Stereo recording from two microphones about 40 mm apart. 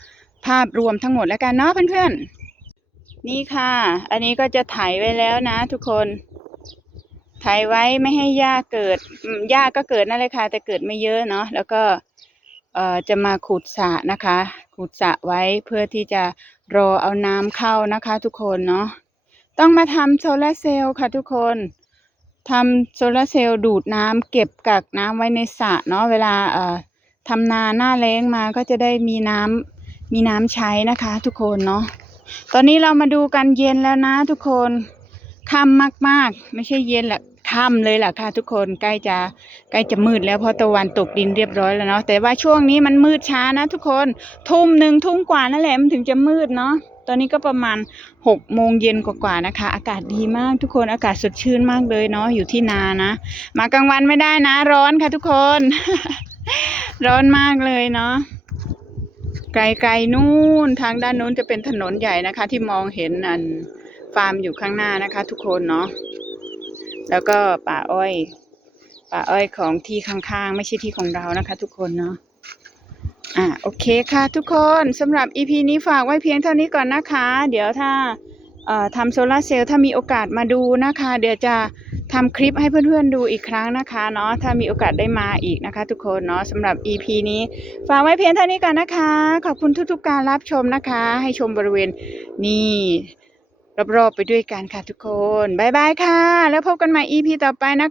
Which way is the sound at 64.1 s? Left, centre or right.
Left.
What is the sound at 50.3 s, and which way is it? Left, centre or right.
Speech, centre.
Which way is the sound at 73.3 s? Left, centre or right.
Centre.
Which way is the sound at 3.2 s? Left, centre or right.
Left.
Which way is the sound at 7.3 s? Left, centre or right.
Left.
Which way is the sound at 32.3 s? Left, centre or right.
Left.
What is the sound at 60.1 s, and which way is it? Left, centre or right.
Speech, left.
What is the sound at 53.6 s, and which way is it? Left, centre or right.
Speech, left.